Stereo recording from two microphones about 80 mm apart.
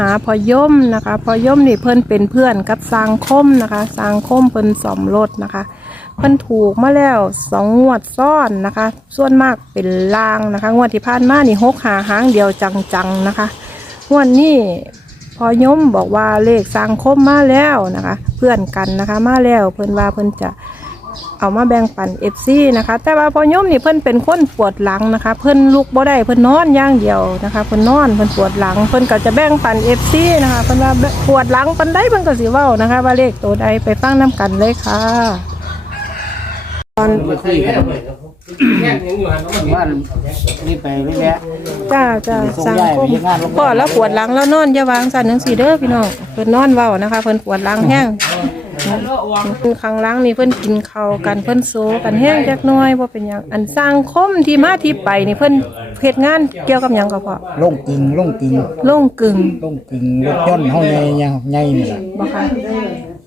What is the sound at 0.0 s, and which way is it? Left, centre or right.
Speech, centre.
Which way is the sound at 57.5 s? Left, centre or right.
Centre.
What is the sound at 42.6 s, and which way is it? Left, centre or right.
Speech, centre.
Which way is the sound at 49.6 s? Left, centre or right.
Centre.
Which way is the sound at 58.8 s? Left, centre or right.
Right.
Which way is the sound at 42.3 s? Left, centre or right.
Right.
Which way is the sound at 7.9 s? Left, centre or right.
Right.